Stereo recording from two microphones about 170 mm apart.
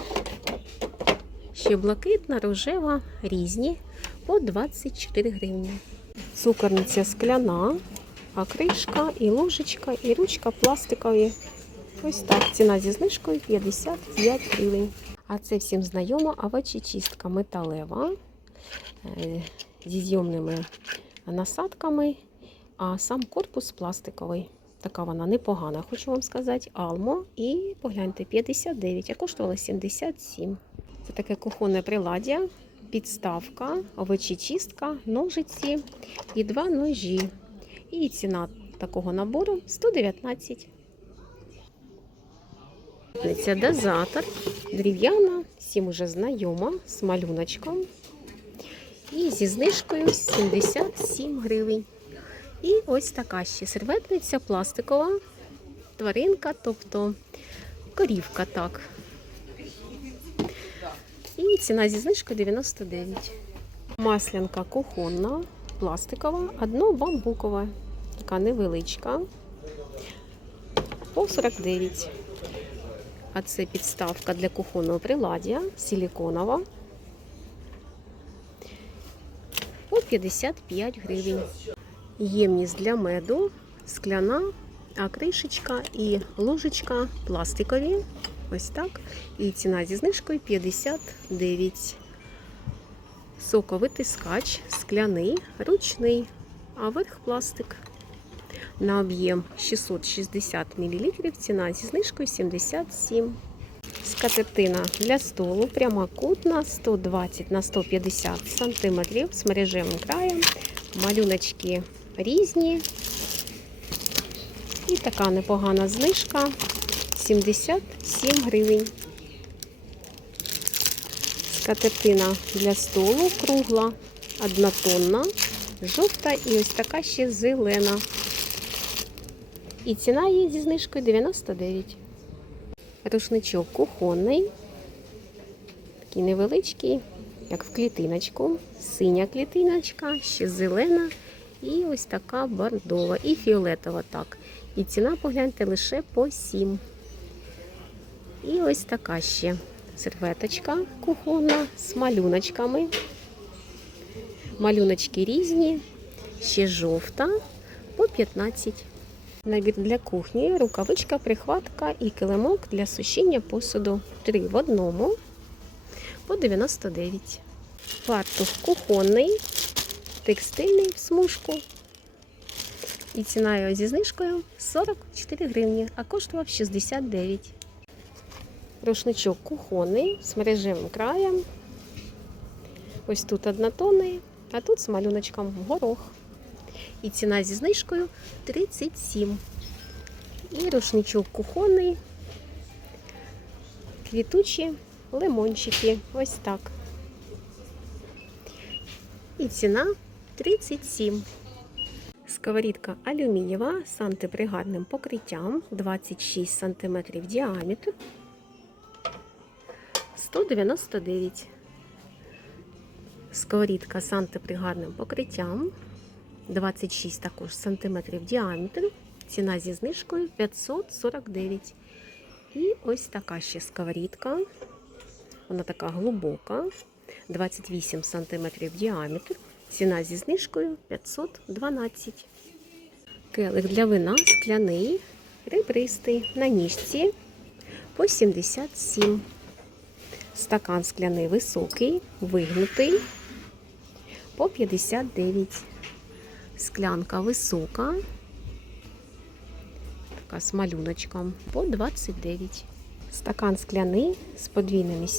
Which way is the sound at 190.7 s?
15° right (ahead or behind).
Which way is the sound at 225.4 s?
10° right (ahead or behind).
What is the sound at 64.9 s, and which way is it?
Speech, 10° left (ahead or behind).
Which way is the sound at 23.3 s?
5° right (ahead or behind).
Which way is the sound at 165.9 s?
10° right (ahead or behind).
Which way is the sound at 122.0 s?
10° right (ahead or behind).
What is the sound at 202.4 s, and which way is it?
A woman's voice, 10° right (ahead or behind).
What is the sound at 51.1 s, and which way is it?
A woman's voice, 10° right (ahead or behind).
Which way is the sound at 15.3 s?
10° right (ahead or behind).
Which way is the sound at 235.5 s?
10° right (ahead or behind).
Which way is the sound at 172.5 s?
40° right (ahead or behind).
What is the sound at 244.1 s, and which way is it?
A woman's voice, 5° right (ahead or behind).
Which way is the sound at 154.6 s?
Centre (ahead or behind).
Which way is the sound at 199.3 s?
15° right (ahead or behind).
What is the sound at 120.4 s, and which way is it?
Crunch, 90° right.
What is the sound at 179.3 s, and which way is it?
Speech, 15° left (ahead or behind).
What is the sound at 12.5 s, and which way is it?
Speech, 5° right (ahead or behind).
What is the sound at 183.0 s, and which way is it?
Speech, 5° right (ahead or behind).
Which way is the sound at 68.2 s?
5° right (ahead or behind).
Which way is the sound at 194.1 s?
10° right (ahead or behind).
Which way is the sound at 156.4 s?
15° right (ahead or behind).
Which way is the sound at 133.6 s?
Centre (ahead or behind).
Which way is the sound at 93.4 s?
10° right (ahead or behind).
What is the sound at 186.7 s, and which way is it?
Speech, 5° right (ahead or behind).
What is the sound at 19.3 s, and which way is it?
Speech, 5° right (ahead or behind).